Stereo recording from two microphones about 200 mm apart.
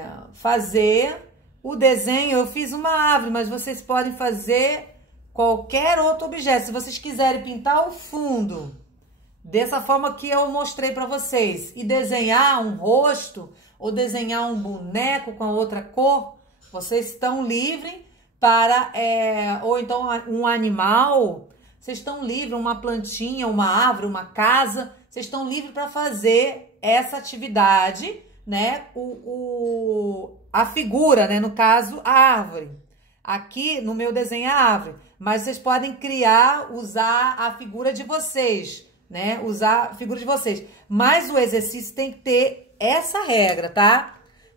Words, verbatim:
fazer o desenho. Eu fiz uma árvore, mas vocês podem fazer qualquer outro objeto. Se vocês quiserem pintar o fundo dessa forma que eu mostrei para vocês e desenhar um rosto ou desenhar um boneco com a outra cor, vocês estão livres para, é, ou então um animal, vocês estão livres, uma plantinha, uma árvore, uma casa, vocês estão livres para fazer essa atividade, né? O, o, a figura, né? No caso, a árvore. Aqui no meu desenho é a árvore, mas vocês podem criar, usar a figura de vocês, né? Usar a figura de vocês. Mas o exercício tem que ter essa regra, tá?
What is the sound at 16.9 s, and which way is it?
Speech, 15° left (ahead or behind).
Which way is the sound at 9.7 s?
10° left (ahead or behind).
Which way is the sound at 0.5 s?
15° left (ahead or behind).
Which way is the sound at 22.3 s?
10° left (ahead or behind).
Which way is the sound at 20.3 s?
10° left (ahead or behind).